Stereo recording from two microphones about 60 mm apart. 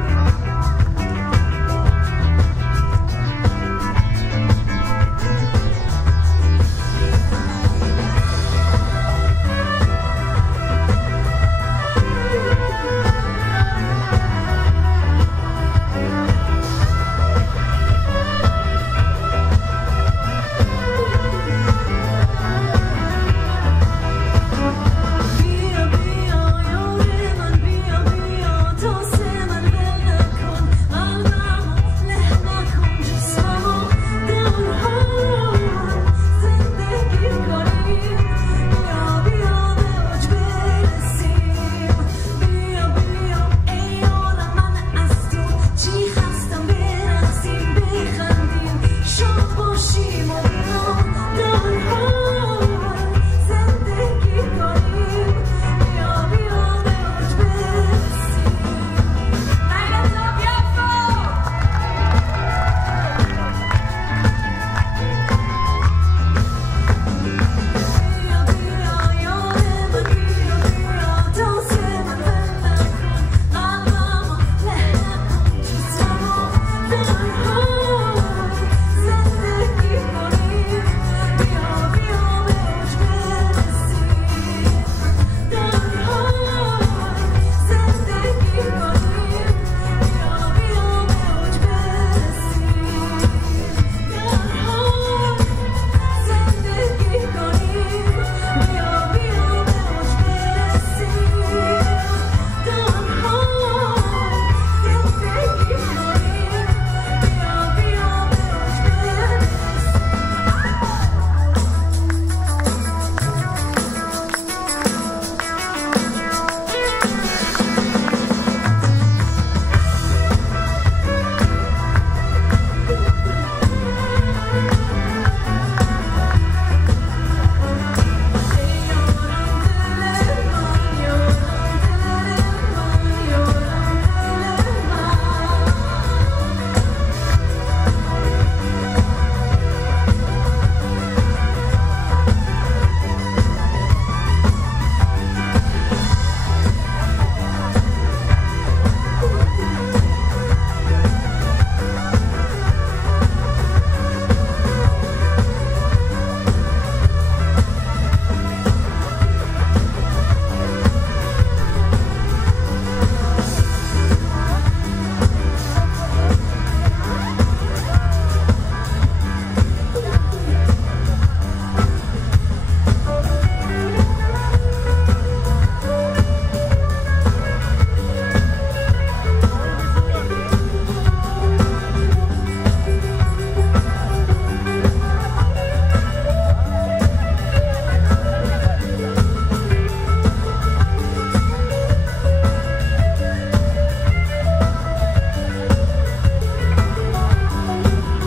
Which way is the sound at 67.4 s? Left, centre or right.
Left.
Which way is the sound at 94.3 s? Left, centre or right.
Left.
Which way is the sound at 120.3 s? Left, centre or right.
Left.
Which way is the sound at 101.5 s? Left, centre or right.
Left.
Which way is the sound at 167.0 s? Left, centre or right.
Left.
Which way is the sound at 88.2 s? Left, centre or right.
Left.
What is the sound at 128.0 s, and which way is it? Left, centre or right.
Music, left.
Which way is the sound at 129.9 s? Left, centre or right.
Left.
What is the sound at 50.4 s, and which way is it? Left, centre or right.
Music, left.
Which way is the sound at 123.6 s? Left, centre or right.
Left.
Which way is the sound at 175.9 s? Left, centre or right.
Left.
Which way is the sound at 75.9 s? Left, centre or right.
Left.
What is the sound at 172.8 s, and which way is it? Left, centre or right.
Music, left.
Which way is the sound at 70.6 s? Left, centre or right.
Left.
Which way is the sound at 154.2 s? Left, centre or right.
Left.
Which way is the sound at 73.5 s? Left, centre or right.
Left.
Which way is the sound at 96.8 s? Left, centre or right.
Left.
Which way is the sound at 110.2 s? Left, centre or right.
Left.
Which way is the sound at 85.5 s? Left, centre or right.
Left.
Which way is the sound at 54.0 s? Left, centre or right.
Left.